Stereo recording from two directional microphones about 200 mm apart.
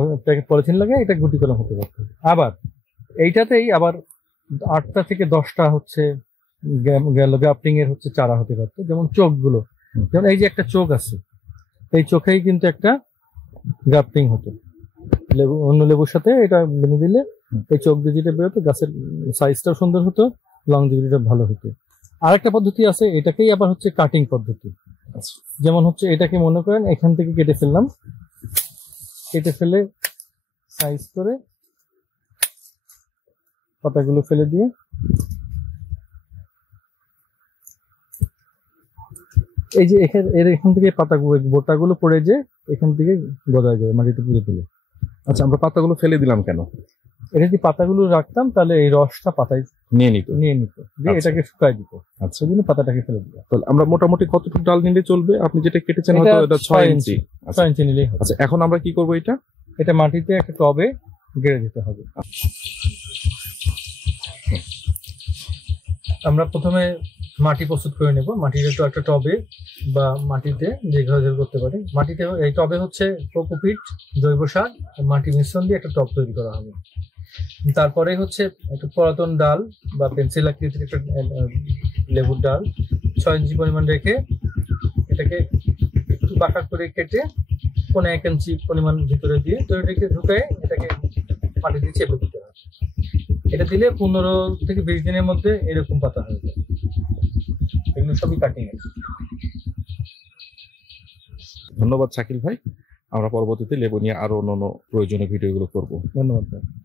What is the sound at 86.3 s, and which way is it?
Speech, 10° right (ahead or behind).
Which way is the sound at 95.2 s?
15° right (ahead or behind).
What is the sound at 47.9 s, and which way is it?
Speech, 15° left (ahead or behind).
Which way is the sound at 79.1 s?
15° right (ahead or behind).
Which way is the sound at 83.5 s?
15° right (ahead or behind).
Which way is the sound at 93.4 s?
5° right (ahead or behind).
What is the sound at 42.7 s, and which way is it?
Speech, 15° left (ahead or behind).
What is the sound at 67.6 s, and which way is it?
Speech, 15° right (ahead or behind).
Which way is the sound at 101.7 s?
Centre (ahead or behind).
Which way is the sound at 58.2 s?
Centre (ahead or behind).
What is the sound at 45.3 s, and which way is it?
Speech, centre (ahead or behind).